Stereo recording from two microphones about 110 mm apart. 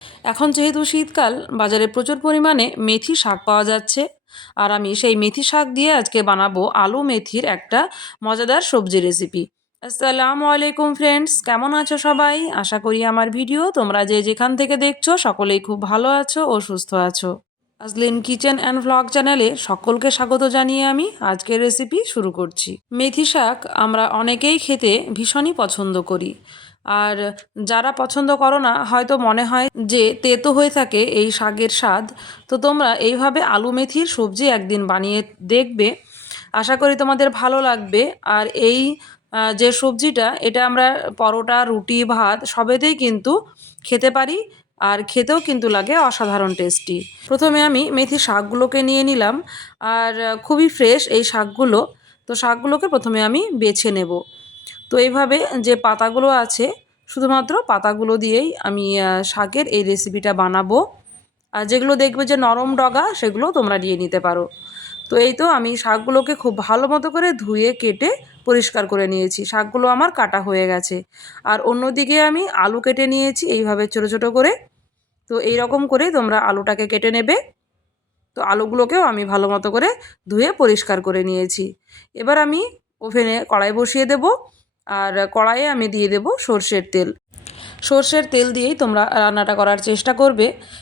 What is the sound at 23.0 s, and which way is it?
Speech, 55° left (ahead or behind).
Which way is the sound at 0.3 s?
50° left (ahead or behind).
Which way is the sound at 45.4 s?
35° left (ahead or behind).